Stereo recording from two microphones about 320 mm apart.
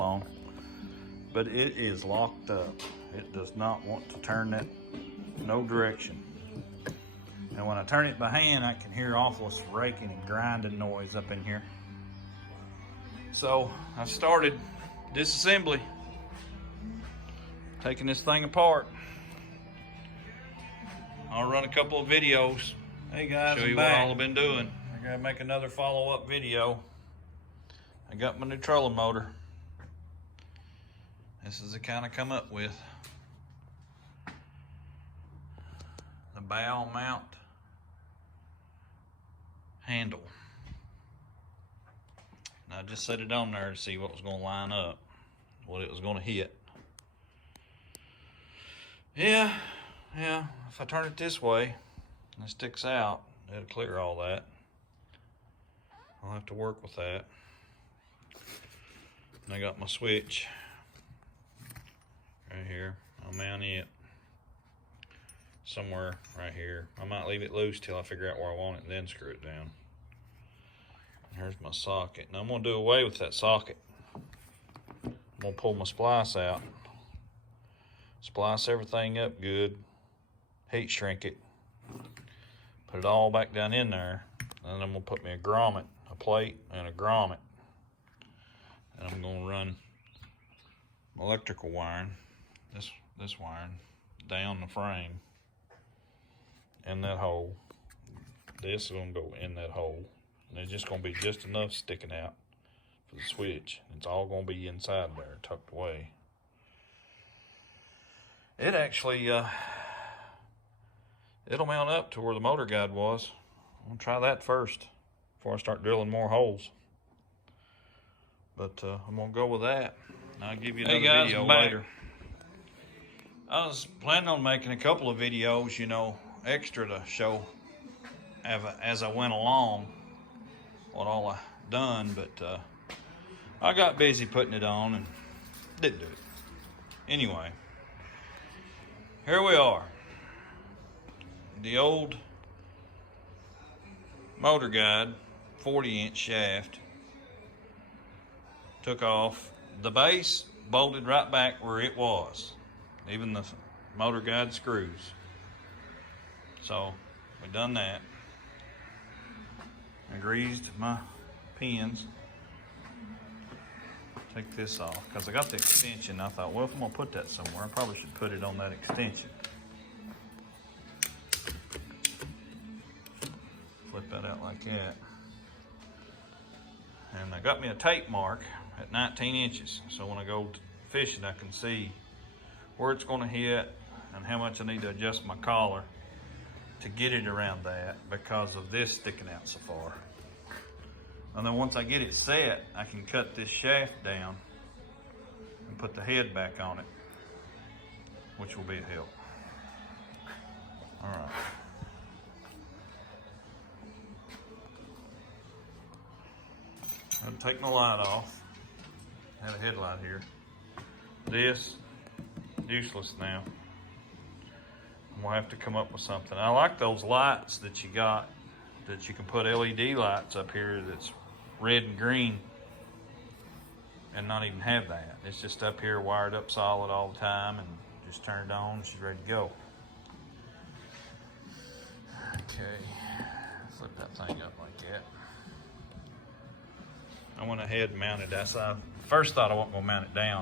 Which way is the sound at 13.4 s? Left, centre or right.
Centre.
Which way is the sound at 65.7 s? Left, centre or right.
Centre.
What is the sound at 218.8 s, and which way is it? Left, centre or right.
A man's voice, centre.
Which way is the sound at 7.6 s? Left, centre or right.
Centre.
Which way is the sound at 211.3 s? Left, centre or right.
Centre.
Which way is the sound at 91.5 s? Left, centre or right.
Centre.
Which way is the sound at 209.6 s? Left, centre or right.
Centre.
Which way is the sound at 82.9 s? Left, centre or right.
Centre.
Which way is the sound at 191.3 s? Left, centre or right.
Centre.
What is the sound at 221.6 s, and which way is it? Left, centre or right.
A man's voice, centre.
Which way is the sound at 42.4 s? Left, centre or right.
Centre.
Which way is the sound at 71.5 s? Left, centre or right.
Centre.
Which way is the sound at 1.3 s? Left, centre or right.
Centre.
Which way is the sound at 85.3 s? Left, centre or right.
Centre.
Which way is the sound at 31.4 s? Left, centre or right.
Centre.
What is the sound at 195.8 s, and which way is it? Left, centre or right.
A man's voice, centre.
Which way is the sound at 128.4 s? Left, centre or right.
Centre.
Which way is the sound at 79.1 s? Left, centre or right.
Centre.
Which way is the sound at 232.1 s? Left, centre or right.
Centre.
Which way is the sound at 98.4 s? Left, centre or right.
Centre.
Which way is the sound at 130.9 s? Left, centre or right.
Centre.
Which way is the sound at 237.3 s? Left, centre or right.
Centre.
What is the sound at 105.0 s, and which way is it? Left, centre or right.
Speech, centre.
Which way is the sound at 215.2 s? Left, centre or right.
Centre.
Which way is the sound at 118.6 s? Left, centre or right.
Centre.